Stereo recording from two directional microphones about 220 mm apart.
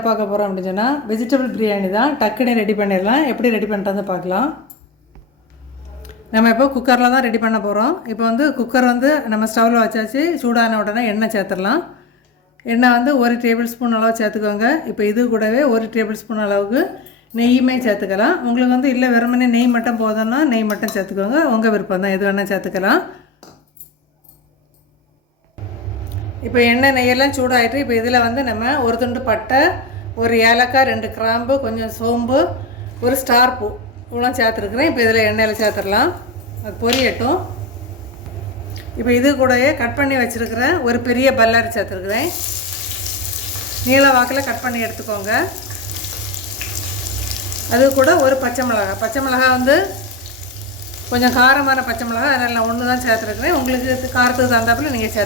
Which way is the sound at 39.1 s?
55° left (ahead or behind).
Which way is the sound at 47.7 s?
60° left (ahead or behind).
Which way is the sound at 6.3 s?
45° left (ahead or behind).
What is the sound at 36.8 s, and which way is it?
Speech, 40° left (ahead or behind).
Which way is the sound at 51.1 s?
55° left (ahead or behind).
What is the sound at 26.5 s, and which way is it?
Speech, 40° left (ahead or behind).